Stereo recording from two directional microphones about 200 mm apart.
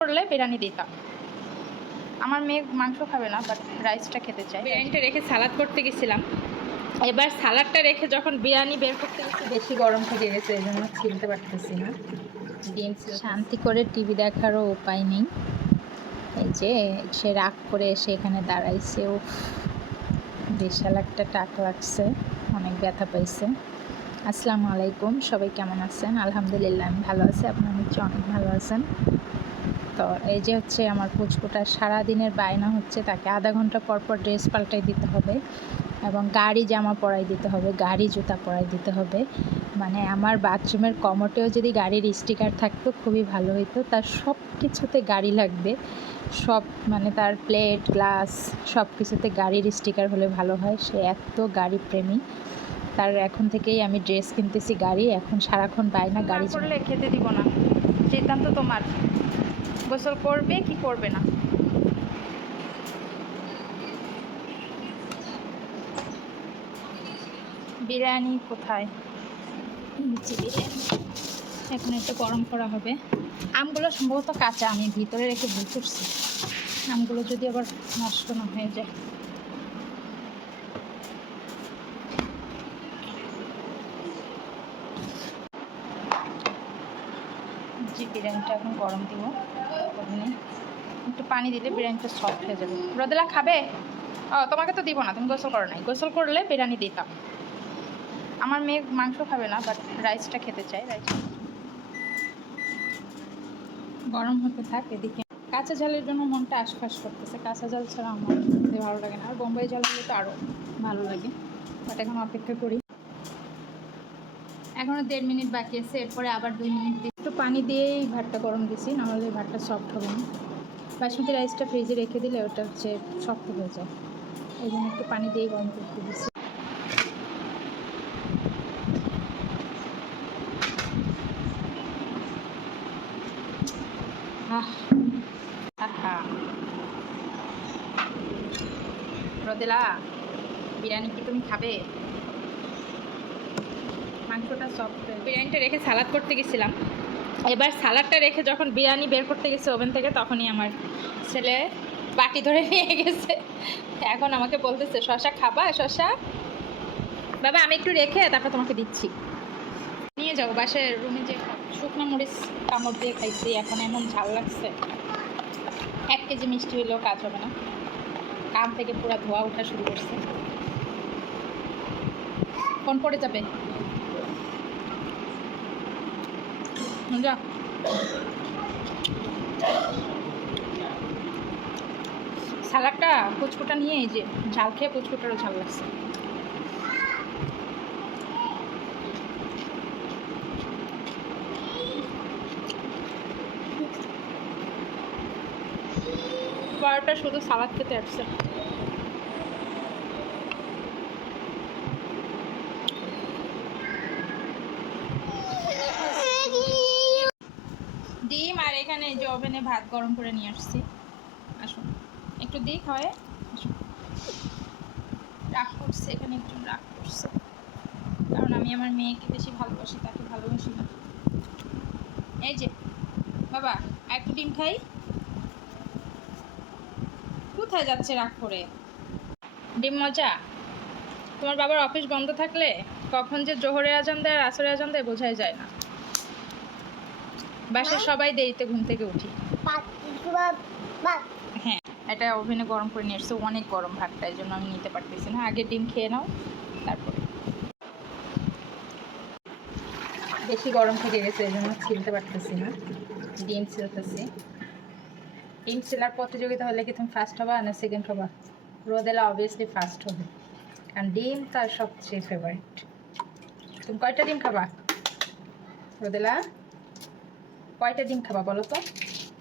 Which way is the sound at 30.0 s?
15° right (ahead or behind).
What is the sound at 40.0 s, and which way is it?
Speech, 20° right (ahead or behind).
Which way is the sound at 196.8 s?
20° left (ahead or behind).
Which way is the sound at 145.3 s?
25° right (ahead or behind).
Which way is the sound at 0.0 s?
10° left (ahead or behind).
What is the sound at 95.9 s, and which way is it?
A woman's voice, 10° left (ahead or behind).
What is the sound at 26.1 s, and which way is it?
Speech, 20° right (ahead or behind).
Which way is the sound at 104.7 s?
20° left (ahead or behind).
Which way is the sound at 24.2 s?
20° right (ahead or behind).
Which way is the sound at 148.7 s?
10° right (ahead or behind).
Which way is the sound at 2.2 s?
5° left (ahead or behind).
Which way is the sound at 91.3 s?
Centre (ahead or behind).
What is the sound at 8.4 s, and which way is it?
Speech, 10° right (ahead or behind).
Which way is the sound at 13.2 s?
20° right (ahead or behind).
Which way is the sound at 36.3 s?
20° right (ahead or behind).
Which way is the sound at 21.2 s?
15° right (ahead or behind).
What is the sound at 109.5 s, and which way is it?
A woman's voice, 20° left (ahead or behind).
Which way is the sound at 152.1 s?
Centre (ahead or behind).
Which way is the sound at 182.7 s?
20° left (ahead or behind).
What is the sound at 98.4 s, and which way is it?
A woman's voice, centre (ahead or behind).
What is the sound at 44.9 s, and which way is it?
Speech, 15° right (ahead or behind).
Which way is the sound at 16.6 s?
15° right (ahead or behind).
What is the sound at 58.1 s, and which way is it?
Speech, 10° left (ahead or behind).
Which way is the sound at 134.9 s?
50° right (ahead or behind).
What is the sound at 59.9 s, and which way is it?
Speech, 10° left (ahead or behind).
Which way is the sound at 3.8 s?
Centre (ahead or behind).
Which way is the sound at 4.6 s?
20° right (ahead or behind).